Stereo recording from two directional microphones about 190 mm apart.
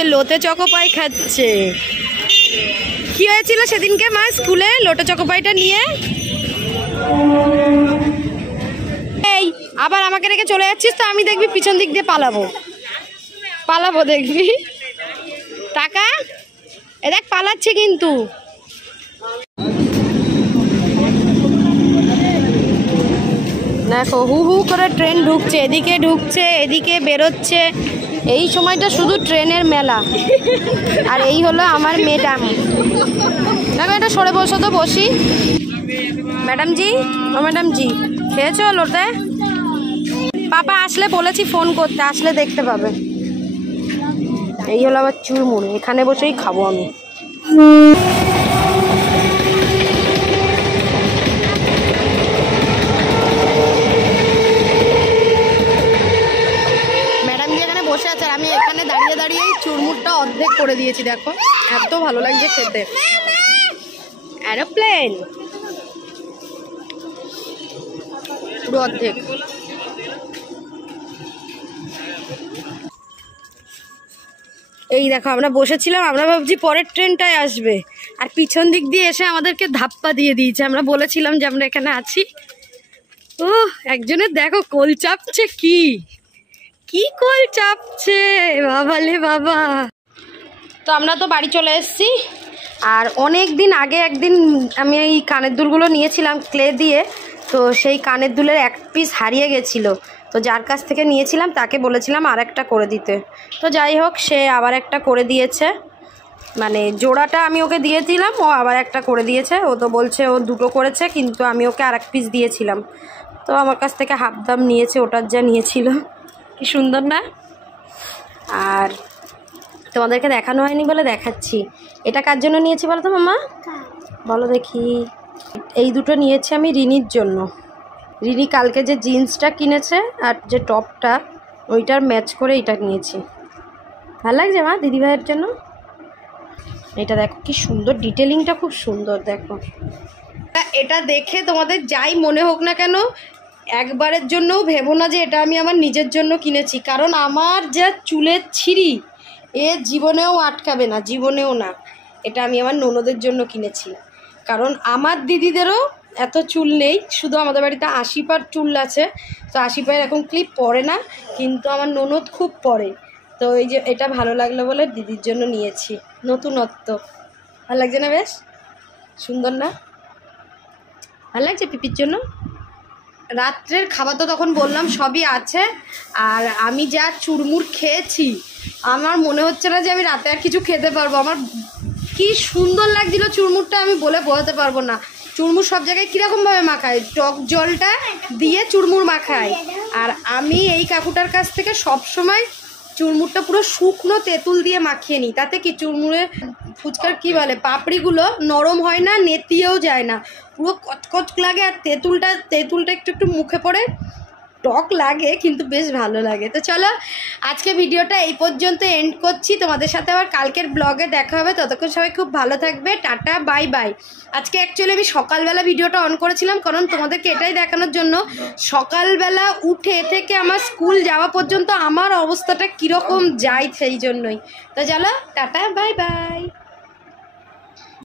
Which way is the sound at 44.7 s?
Centre (ahead or behind).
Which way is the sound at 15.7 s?
Centre (ahead or behind).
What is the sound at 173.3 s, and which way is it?
A woman's voice, 10° left (ahead or behind).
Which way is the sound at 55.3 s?
55° right (ahead or behind).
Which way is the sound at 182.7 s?
5° left (ahead or behind).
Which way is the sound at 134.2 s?
10° right (ahead or behind).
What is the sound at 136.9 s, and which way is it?
A woman's voice, 10° right (ahead or behind).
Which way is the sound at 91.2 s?
10° left (ahead or behind).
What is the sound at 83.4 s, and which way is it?
Speech, 5° left (ahead or behind).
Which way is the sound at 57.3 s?
15° left (ahead or behind).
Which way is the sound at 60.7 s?
10° left (ahead or behind).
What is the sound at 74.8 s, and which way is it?
Speech, 15° left (ahead or behind).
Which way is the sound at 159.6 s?
15° left (ahead or behind).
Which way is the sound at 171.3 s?
15° left (ahead or behind).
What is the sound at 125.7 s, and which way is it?
A woman's voice, 10° right (ahead or behind).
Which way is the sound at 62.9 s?
40° right (ahead or behind).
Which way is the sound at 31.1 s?
5° left (ahead or behind).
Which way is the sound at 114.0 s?
5° right (ahead or behind).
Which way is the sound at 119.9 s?
Centre (ahead or behind).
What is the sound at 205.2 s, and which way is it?
A woman's voice, 10° left (ahead or behind).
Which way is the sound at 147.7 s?
Centre (ahead or behind).